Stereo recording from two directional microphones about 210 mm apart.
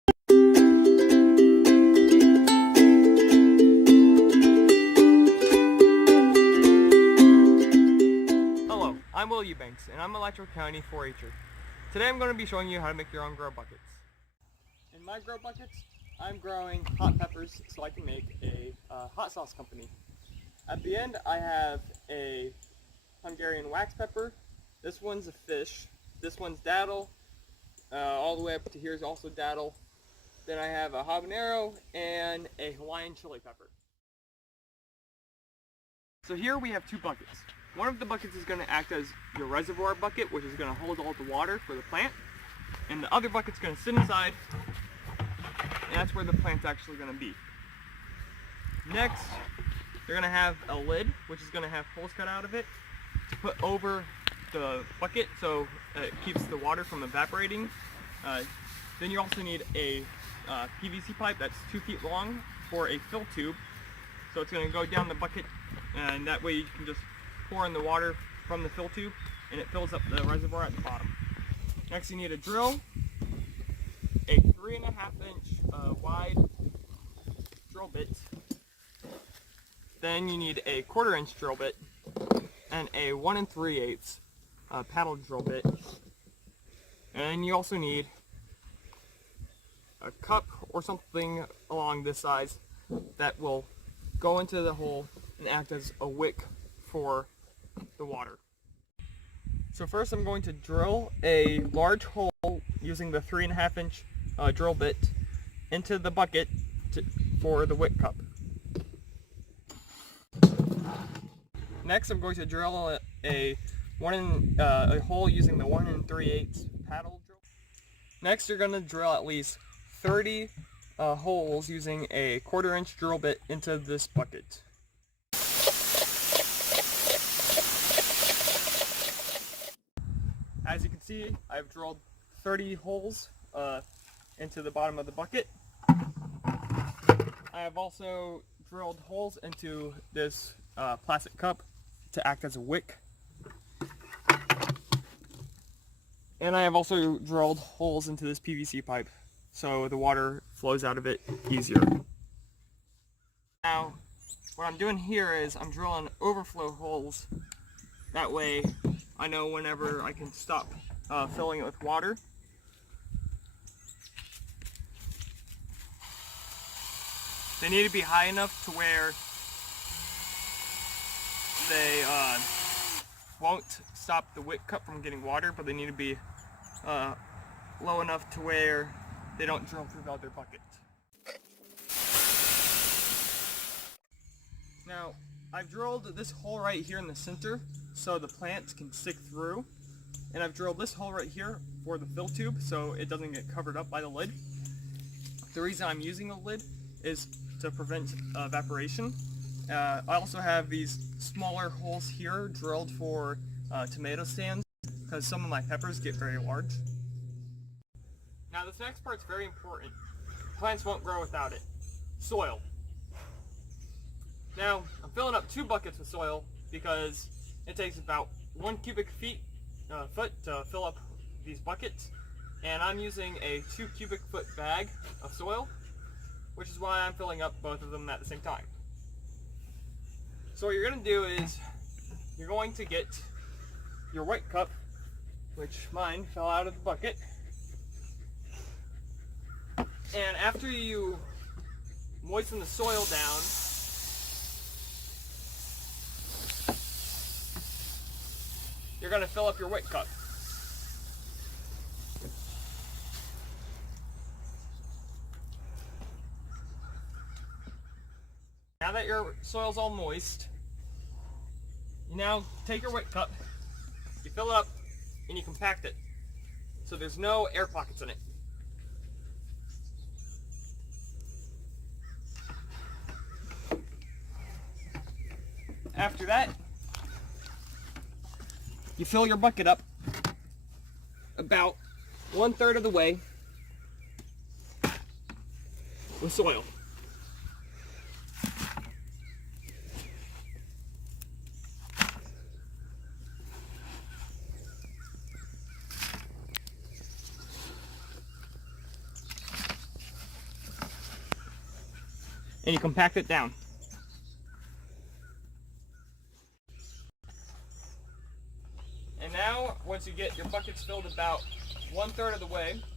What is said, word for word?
Hello, I'm Will Eubanks, and I'm a Alachua County four H-er. Today I'm going to be showing you how to make your own grow buckets. In my grow buckets, I'm growing hot peppers so I can make a uh, hot sauce company. At the end I have a Hungarian wax pepper. This one's a fish. This one's daddle. Uh, all the way up to here is also daddle. Then I have a habanero and a Hawaiian chili pepper. So here we have two buckets. One of the buckets is going to act as your reservoir bucket, which is going to hold all the water for the plant. And the other bucket's going to sit inside, and that's where the plant's actually going to be. Next, you're going to have a lid, which is going to have holes cut out of it to put over the bucket so it keeps the water from evaporating. Uh, then you also need a uh, P V C pipe that's two feet long for a fill tube. So it's going to go down the bucket, and that way you can just pour in the water from the fill tube and it fills up the reservoir at the bottom. Next you need a drill, a three and a half inch uh, wide drill bit. Then you need a quarter inch drill bit and a one and three eighths uh, paddle drill bit. And you also need a cup or something along this size that will go into the hole and act as a wick for the water. So first I'm going to drill a large hole using the three and a half inch uh, drill bit into the bucket to, for the wick cup. Next I'm going to drill a, a one in, uh, a hole using the one and three eighths paddle drill. Next you're going to drill at least thirty uh, holes using a quarter inch drill bit into this bucket. As you can see, I've drilled thirty holes uh, into the bottom of the bucket. I have also drilled holes into this uh, plastic cup to act as a wick. And I have also drilled holes into this P V C pipe so the water flows out of it easier. Now, what I'm doing here is I'm drilling overflow holes. That way I know whenever I can stop uh, filling it with water. They need to be high enough to where they uh, won't stop the wick cup from getting water, but they need to be uh, low enough to where they don't drill through the other bucket. Now, I've drilled this hole right here in the center so the plants can stick through, and I've drilled this hole right here for the fill tube so it doesn't get covered up by the lid. The reason I'm using the lid is to prevent uh, evaporation. Uh, I also have these smaller holes here drilled for uh, tomato stands because some of my peppers get very large. Now this next part's very important. Plants won't grow without it. Soil. Now I'm filling up two buckets with soil because it takes about one cubic feet uh, foot to fill up these buckets, and I'm using a two cubic foot bag of soil, which is why I'm filling up both of them at the same time. So what you're going to do is you're going to get your white cup, which mine fell out of the bucket, and after you moisten the soil down, you're going to fill up your white cup. Now that your soil's all moist, you now take your white cup, you fill it up, and you compact it so there's no air pockets in it. After that, you fill your bucket up about one third of the way with soil. And you compact it down. And now, once you get your buckets filled about one third of the way,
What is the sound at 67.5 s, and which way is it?
Speech, centre (ahead or behind).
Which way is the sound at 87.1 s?
Centre (ahead or behind).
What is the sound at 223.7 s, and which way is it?
Speech, 5° left (ahead or behind).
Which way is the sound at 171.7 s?
10° left (ahead or behind).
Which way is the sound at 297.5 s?
25° left (ahead or behind).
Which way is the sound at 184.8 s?
Centre (ahead or behind).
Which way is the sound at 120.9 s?
5° left (ahead or behind).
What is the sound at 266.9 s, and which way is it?
Speech, 5° left (ahead or behind).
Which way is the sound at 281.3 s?
55° left (ahead or behind).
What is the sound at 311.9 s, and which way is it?
Speech, 10° left (ahead or behind).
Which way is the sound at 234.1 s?
Centre (ahead or behind).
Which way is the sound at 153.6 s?
5° left (ahead or behind).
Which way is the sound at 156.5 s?
10° left (ahead or behind).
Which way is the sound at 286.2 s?
50° left (ahead or behind).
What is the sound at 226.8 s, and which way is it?
Speech, 5° left (ahead or behind).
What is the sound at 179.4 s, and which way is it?
Speech, 5° left (ahead or behind).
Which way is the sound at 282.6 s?
40° left (ahead or behind).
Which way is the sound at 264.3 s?
5° left (ahead or behind).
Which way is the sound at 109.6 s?
10° left (ahead or behind).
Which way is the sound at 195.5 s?
5° left (ahead or behind).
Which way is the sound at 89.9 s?
15° left (ahead or behind).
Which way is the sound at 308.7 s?
10° left (ahead or behind).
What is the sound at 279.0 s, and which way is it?
Speech, 35° left (ahead or behind).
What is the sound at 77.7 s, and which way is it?
Speech, 10° left (ahead or behind).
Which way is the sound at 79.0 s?
5° left (ahead or behind).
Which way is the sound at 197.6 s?
Centre (ahead or behind).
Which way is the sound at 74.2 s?
15° left (ahead or behind).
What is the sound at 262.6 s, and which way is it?
Speech, 5° left (ahead or behind).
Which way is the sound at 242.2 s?
5° left (ahead or behind).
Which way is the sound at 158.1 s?
5° left (ahead or behind).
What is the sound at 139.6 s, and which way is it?
Speech, 10° left (ahead or behind).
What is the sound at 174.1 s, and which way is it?
Speech, 10° left (ahead or behind).